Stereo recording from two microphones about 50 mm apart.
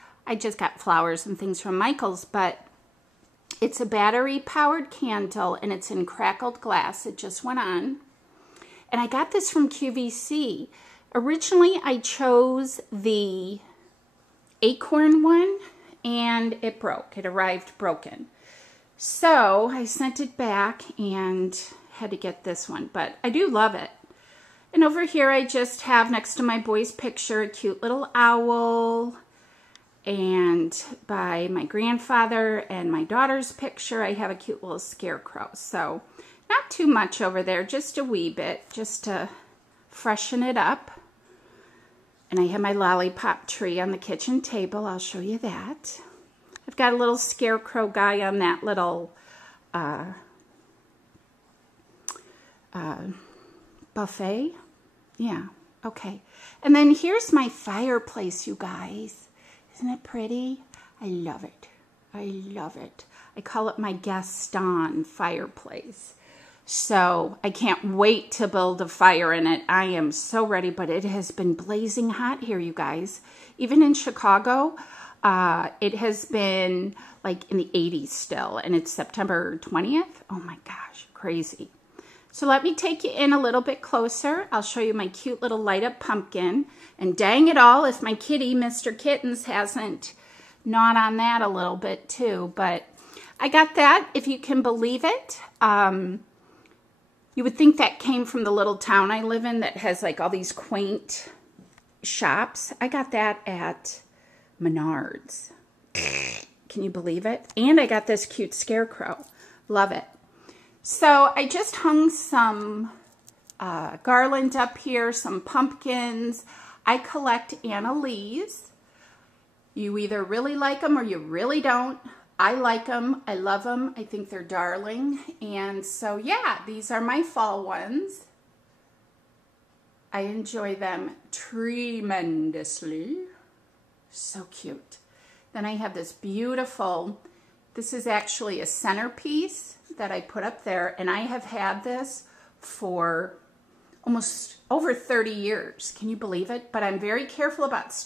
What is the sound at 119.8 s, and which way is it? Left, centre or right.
Speech, left.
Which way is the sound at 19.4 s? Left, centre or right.
Left.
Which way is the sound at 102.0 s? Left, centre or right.
Centre.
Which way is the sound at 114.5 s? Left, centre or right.
Left.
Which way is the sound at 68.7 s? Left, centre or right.
Centre.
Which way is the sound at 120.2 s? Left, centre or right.
Centre.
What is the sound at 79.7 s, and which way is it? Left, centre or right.
Speech, left.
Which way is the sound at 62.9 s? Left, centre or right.
Centre.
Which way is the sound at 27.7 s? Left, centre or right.
Left.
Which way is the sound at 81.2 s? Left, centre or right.
Left.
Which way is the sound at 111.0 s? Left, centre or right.
Left.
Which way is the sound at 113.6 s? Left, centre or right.
Left.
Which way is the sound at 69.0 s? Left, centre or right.
Centre.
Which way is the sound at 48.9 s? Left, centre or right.
Centre.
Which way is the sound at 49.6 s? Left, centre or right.
Left.